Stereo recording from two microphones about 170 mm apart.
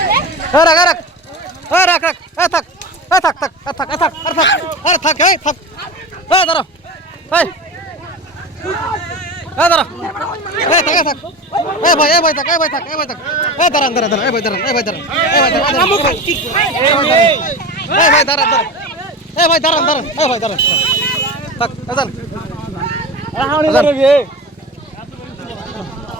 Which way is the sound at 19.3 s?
60° left (ahead or behind).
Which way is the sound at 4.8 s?
45° left (ahead or behind).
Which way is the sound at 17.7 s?
65° left (ahead or behind).